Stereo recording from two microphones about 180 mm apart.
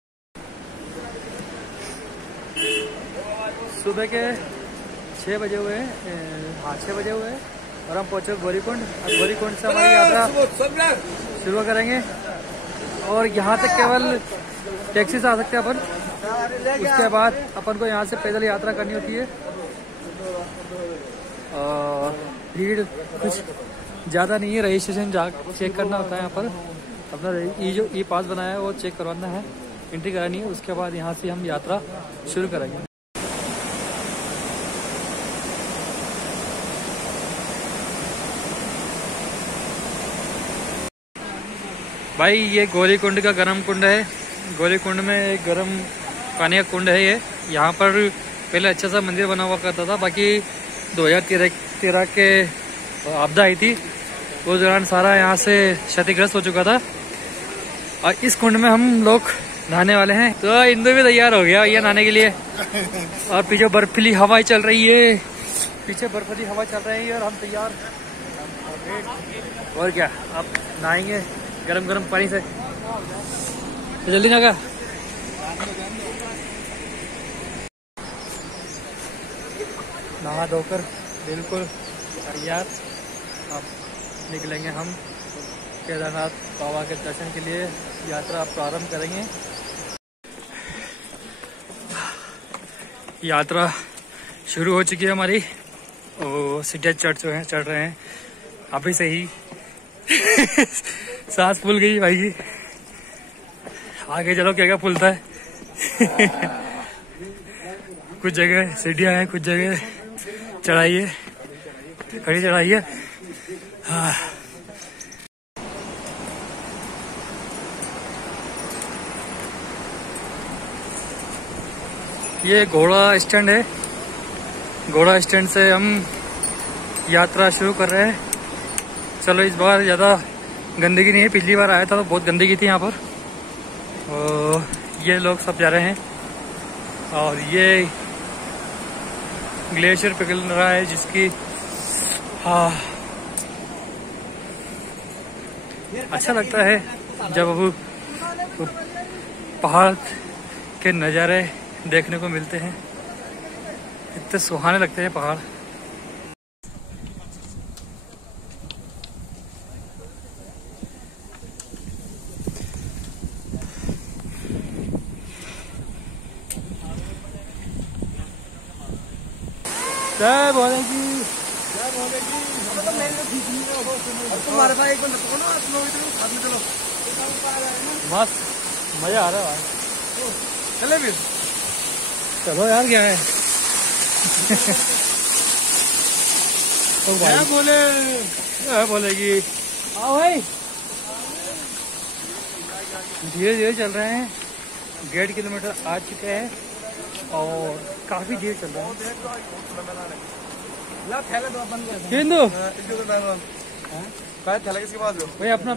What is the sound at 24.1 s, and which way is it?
Speech, 15° right (ahead or behind).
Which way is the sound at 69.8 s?
15° right (ahead or behind).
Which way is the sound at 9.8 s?
60° right (ahead or behind).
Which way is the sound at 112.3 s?
15° right (ahead or behind).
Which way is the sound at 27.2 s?
5° left (ahead or behind).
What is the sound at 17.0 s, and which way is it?
Speech, 15° right (ahead or behind).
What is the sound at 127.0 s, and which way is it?
Speech, 15° right (ahead or behind).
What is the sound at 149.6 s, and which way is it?
Speech, 10° right (ahead or behind).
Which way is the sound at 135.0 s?
10° right (ahead or behind).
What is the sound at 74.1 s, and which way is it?
A man's voice, 30° right (ahead or behind).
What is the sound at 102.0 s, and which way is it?
A man's voice, 15° right (ahead or behind).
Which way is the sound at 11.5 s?
15° right (ahead or behind).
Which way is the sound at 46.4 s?
5° right (ahead or behind).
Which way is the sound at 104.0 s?
Centre (ahead or behind).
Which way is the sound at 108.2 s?
5° right (ahead or behind).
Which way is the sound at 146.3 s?
10° right (ahead or behind).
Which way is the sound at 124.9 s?
15° right (ahead or behind).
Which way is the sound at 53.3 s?
10° right (ahead or behind).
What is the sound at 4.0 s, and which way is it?
Speech, 10° right (ahead or behind).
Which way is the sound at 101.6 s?
25° right (ahead or behind).